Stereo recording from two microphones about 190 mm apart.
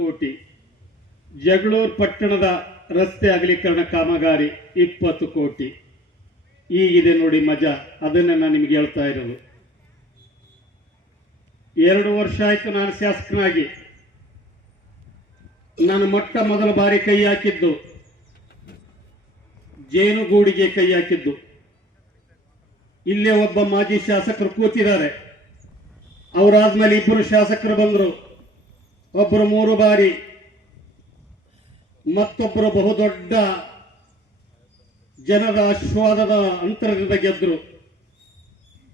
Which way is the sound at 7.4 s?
60° left (ahead or behind).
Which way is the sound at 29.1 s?
55° left (ahead or behind).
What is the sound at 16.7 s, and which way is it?
A man's voice, 70° left (ahead or behind).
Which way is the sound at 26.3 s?
55° left (ahead or behind).